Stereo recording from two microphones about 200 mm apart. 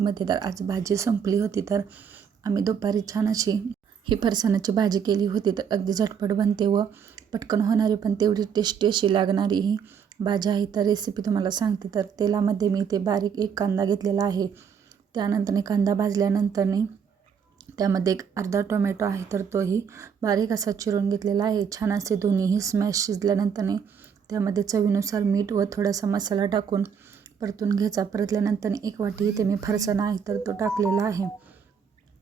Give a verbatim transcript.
मध्ये तर आज भाजी संपली होती, तर आम्ही दुपारी छान अशी ही फरसाणाची भाजी केली होती. तर अगदी झटपट बनते व पटकन होणारी पण तेवढी टेस्टी अशी लागणारी ही भाजी आहे. तर रेसिपी तुम्हाला सांगते. तर तेलामध्ये मी ते बारीक एक कांदा घेतलेला आहे. त्यानंतरने कांदा भाजल्यानंतरने त्यामध्ये एक अर्धा टोमॅटो आहे, तर तोही बारीक असा चिरून घेतलेला आहे. छान असे दोन्हीही स्मॅश शिजल्यानंतरने त्यामध्ये चवीनुसार मीठ व थोडासा मसाला टाकून परतून घ्यायचा. परतल्यानंतर एक वाटी इथे मी फरसाणा आहे तर तो टाकलेला आहे.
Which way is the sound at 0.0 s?
20° right (ahead or behind).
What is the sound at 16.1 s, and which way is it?
Speech, 20° right (ahead or behind).